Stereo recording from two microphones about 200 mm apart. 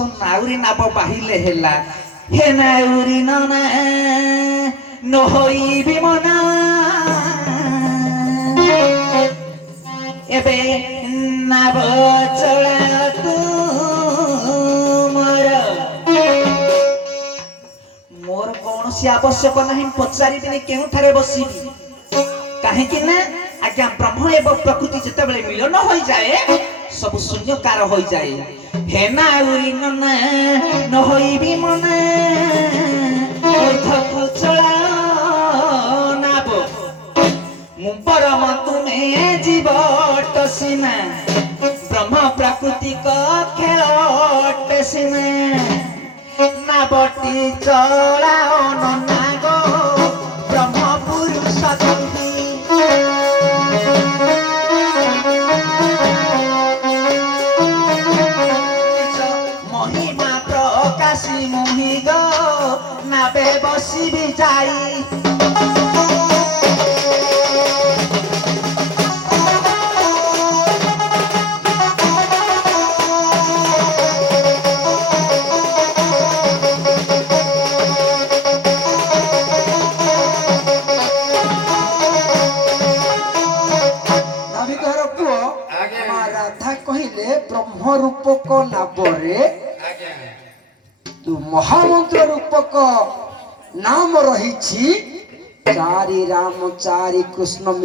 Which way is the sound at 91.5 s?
20° right (ahead or behind).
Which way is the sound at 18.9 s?
30° left (ahead or behind).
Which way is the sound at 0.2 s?
30° left (ahead or behind).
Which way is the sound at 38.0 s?
30° left (ahead or behind).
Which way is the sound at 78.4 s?
20° left (ahead or behind).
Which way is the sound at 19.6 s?
30° left (ahead or behind).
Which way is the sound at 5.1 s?
30° left (ahead or behind).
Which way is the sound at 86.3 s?
20° right (ahead or behind).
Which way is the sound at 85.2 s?
5° left (ahead or behind).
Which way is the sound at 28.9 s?
30° left (ahead or behind).